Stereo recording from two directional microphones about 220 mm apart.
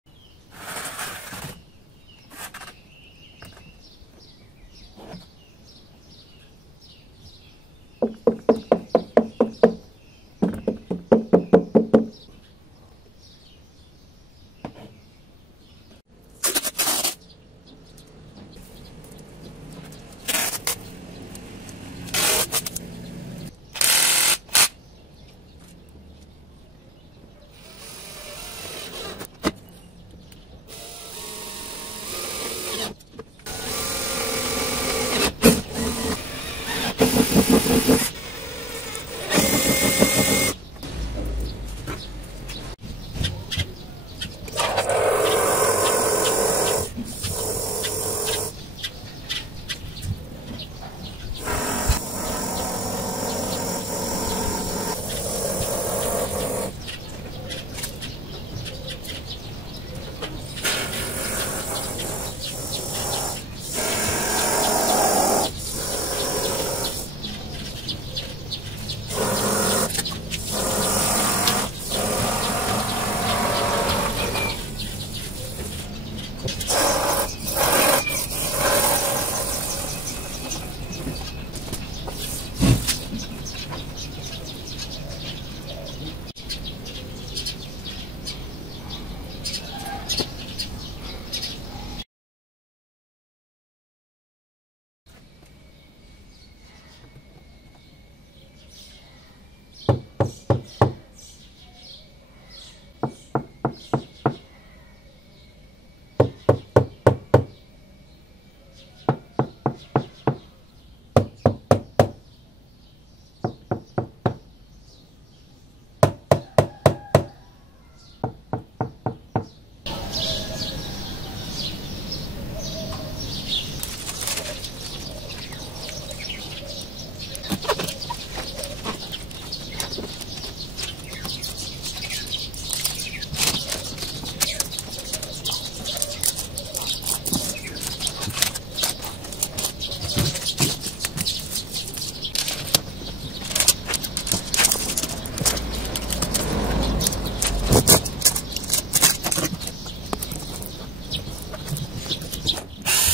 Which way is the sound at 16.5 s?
20° right (ahead or behind).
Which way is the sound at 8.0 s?
Centre (ahead or behind).